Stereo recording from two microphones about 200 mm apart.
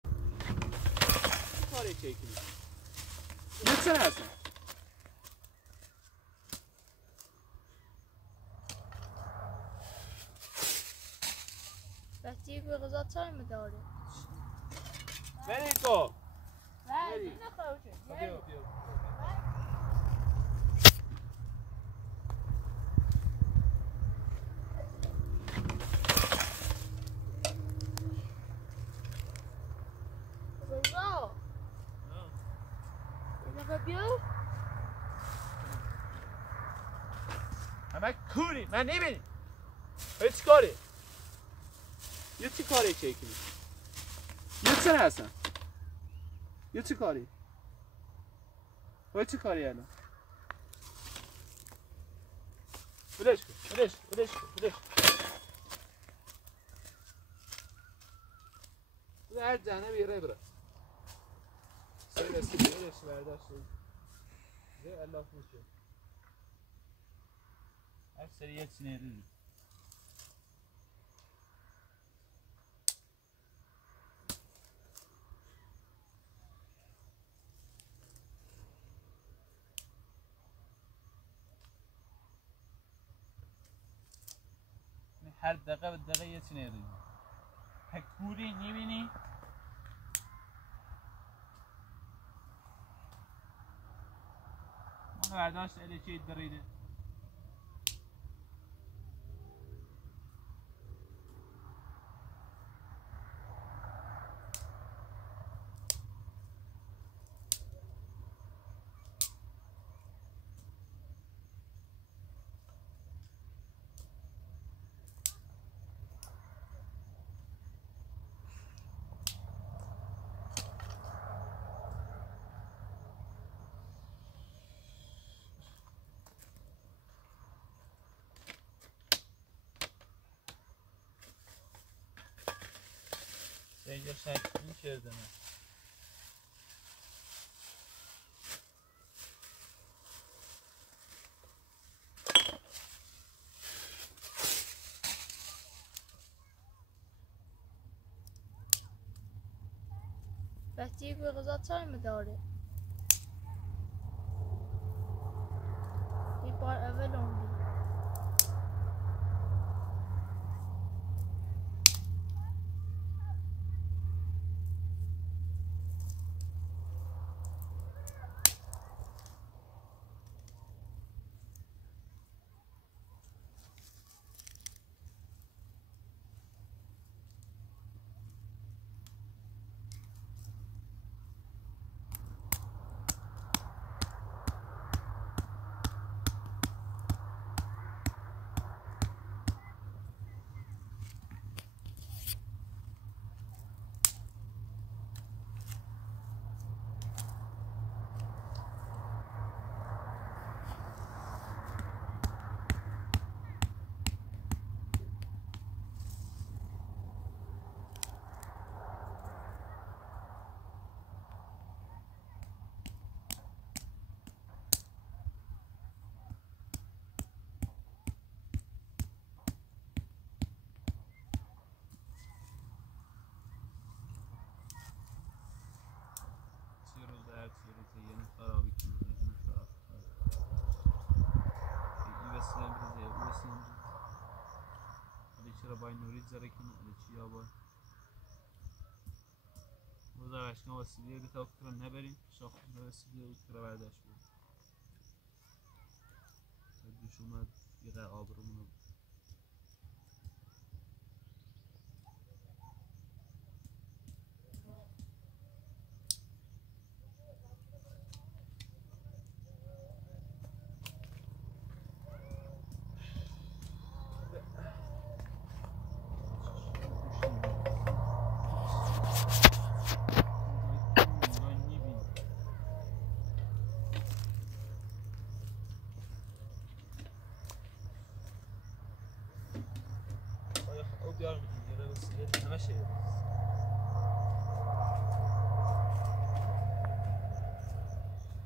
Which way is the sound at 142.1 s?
5° right (ahead or behind).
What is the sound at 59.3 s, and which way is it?
Speech, 55° right (ahead or behind).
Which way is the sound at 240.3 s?
5° right (ahead or behind).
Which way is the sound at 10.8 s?
50° right (ahead or behind).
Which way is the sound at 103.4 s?
50° right (ahead or behind).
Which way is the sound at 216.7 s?
10° right (ahead or behind).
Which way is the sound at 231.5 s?
15° right (ahead or behind).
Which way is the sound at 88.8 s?
45° right (ahead or behind).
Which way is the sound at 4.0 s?
10° right (ahead or behind).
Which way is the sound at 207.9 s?
5° right (ahead or behind).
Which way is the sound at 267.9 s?
15° right (ahead or behind).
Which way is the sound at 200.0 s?
Centre (ahead or behind).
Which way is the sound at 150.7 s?
Centre (ahead or behind).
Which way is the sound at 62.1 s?
50° right (ahead or behind).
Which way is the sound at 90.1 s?
5° right (ahead or behind).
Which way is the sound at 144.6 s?
50° right (ahead or behind).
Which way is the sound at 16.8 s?
5° left (ahead or behind).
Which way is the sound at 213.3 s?
10° right (ahead or behind).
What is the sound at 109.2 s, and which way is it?
Fowl, 5° right (ahead or behind).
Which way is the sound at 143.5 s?
5° right (ahead or behind).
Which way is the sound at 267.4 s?
5° right (ahead or behind).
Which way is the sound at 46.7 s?
15° right (ahead or behind).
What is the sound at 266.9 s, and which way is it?
Music, 25° right (ahead or behind).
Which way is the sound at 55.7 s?
5° left (ahead or behind).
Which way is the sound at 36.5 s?
55° right (ahead or behind).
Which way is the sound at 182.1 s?
5° right (ahead or behind).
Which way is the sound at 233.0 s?
25° right (ahead or behind).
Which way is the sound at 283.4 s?
30° right (ahead or behind).